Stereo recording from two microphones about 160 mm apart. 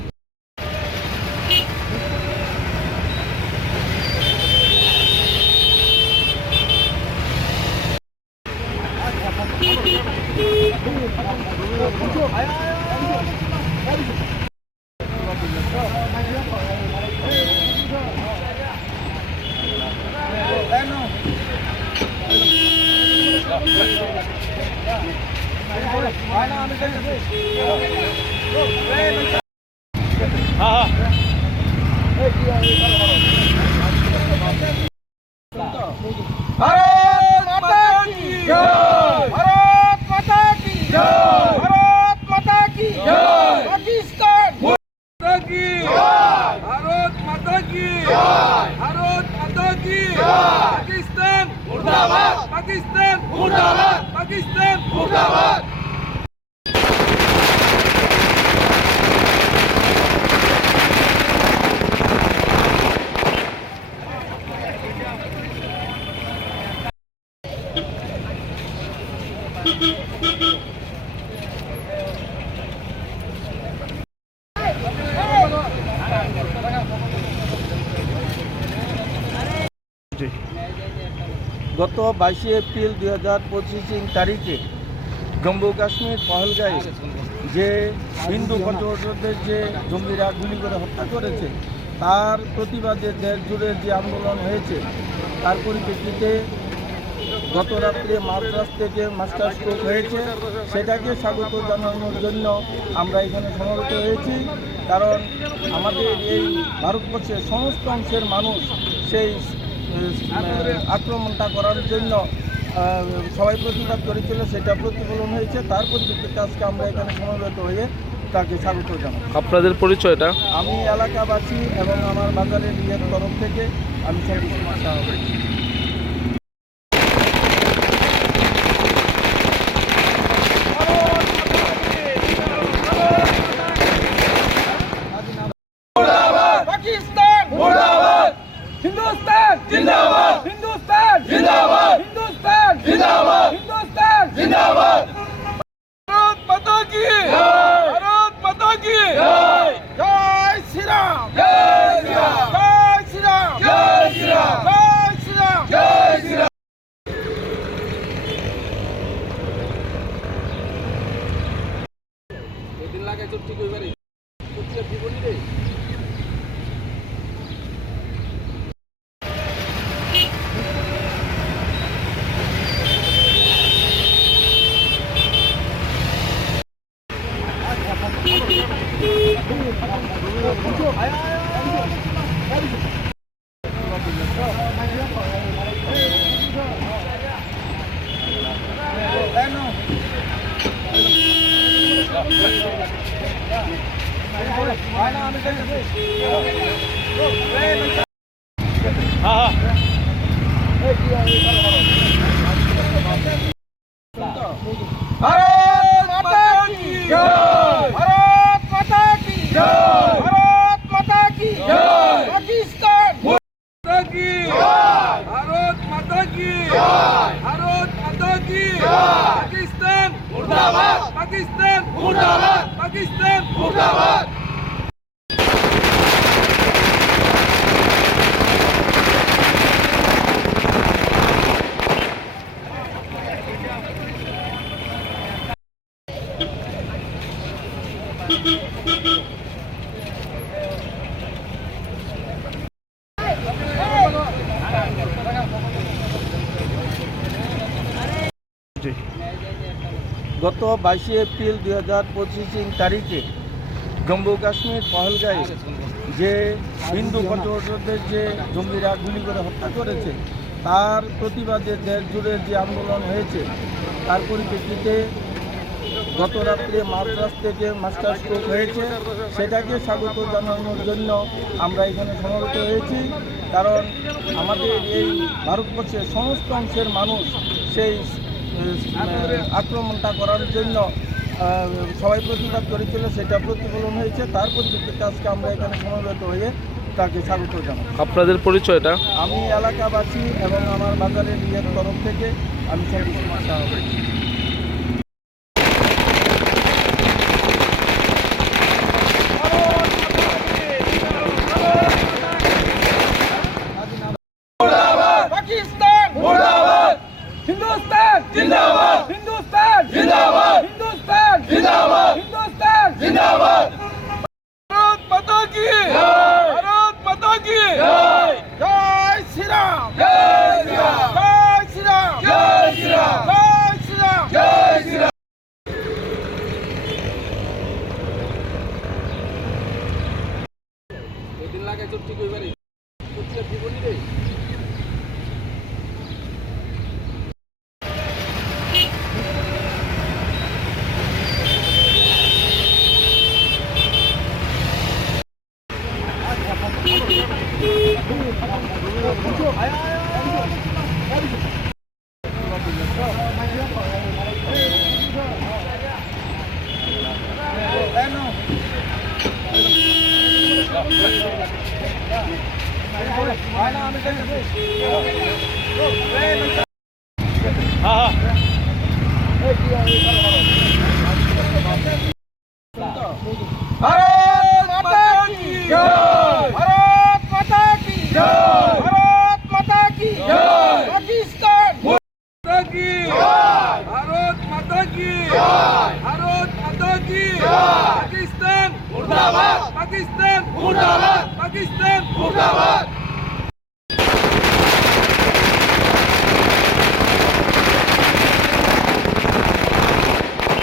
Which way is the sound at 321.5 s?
40° right (ahead or behind).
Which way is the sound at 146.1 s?
Centre (ahead or behind).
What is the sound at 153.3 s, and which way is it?
Crowd, 15° right (ahead or behind).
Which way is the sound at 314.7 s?
Centre (ahead or behind).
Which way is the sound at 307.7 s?
15° left (ahead or behind).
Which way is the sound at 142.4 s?
15° left (ahead or behind).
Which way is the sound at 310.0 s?
Centre (ahead or behind).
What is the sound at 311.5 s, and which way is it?
Battle cry, 5° right (ahead or behind).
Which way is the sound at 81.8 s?
20° right (ahead or behind).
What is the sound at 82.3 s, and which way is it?
Speech, 45° right (ahead or behind).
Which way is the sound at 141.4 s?
Centre (ahead or behind).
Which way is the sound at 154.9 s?
25° right (ahead or behind).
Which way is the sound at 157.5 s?
90° right.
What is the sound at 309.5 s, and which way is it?
Battle cry, 15° left (ahead or behind).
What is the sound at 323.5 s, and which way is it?
Vehicle, 25° right (ahead or behind).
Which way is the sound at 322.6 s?
10° right (ahead or behind).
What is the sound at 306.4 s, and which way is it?
Crowd, 5° right (ahead or behind).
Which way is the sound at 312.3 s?
15° left (ahead or behind).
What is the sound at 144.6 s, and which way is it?
Battle cry, 5° right (ahead or behind).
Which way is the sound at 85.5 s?
25° right (ahead or behind).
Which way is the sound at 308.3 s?
5° right (ahead or behind).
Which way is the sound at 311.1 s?
15° left (ahead or behind).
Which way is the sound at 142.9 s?
5° right (ahead or behind).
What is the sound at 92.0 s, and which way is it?
Speech, 40° right (ahead or behind).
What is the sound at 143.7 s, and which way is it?
Crowd, 15° left (ahead or behind).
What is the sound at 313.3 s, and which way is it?
Battle cry, centre (ahead or behind).